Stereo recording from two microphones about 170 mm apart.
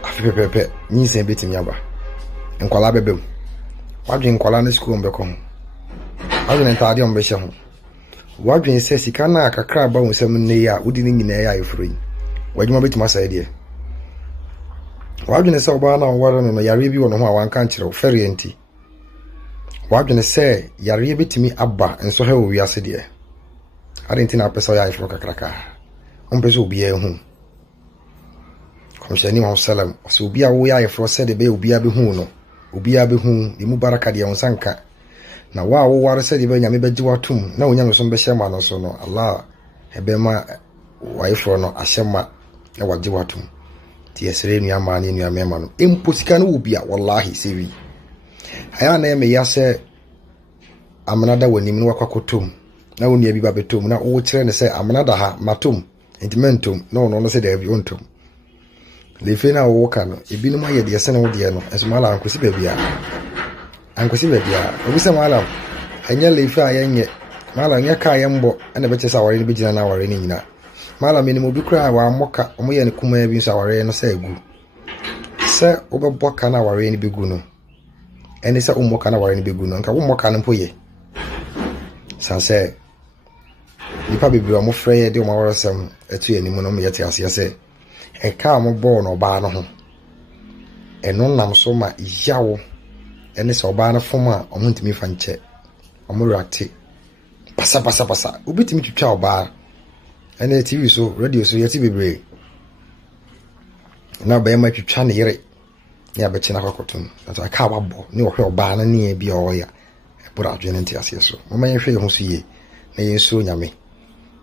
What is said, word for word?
afepepe ni sen betimi aba enkwala bebem wadwen nkwala na school mbekọ wadwen ntade on behye ho wadwen se sika na akakra ba wonsem ne ya udi ni nyina ya efroi wadwuma betimi asa de wadwen se oba na wara no yare bi wono ho a wanka nkire fere enti wadwen se yare betimi aba enso ha owi ase de adenti na pesa ya efro kakraka on pesa obi ehun komshani wa sallam so obi a wo ya efro se de be obi a be hu no obi a be hu di mubaraka de onsanka na wa wo ware se de be nyame beji watum na onyame so be hyema no so no Allah ebe ma wa efro no ahyema e waji watum ti esere nu amane nu amema no imposika no obi a wallahi sevi aya na me ya se amanada wanim no wakwakotom na woni abi ba betom na wo kire ne se amanada ha matom entimentum no no no se de abi ontom le fe na wo ka no ebi no ma ye de se na wo de no eso mala ankosi ba bia ankosi ba bia obi se mala anya le fe ayenye mala nya ka ayembo na be chesa ware ni bi gina na ware ni nyina mala me ni mo bi kra wa moka omo ye ne kuma bi so ware no se egu se obebo ka na ware ni bi gu no eni se ummo ka na ware ni bi gu no nka wo moka no poye sanse nipa bibiri o mo freye de o ma worosam etu ye ni mu no me yete ase ase e ka mo bo no ba no ho eno nam so ma yawo ene se oba na foma o mo ntimi fa nche o mo react pasa pasa pasa obi timi twitwa oba ene T V so radio so yete bibiri na ba ma twitwa ne yere ya be china kwakotum ato aka wa bo ni o hwe oba na ne bi o ya e bura adwene nti ase so mo ma ye hwe ho so ye na ye so nyame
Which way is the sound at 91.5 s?
20° left (ahead or behind).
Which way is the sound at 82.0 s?
15° left (ahead or behind).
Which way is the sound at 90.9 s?
20° left (ahead or behind).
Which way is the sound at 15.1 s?
15° left (ahead or behind).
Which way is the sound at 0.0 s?
10° left (ahead or behind).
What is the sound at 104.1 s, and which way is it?
Speech, 15° left (ahead or behind).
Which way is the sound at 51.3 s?
20° left (ahead or behind).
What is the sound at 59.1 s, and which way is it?
Speech, 20° left (ahead or behind).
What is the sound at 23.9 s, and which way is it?
Speech, 15° left (ahead or behind).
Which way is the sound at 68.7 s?
15° left (ahead or behind).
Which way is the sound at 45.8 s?
20° left (ahead or behind).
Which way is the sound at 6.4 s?
10° left (ahead or behind).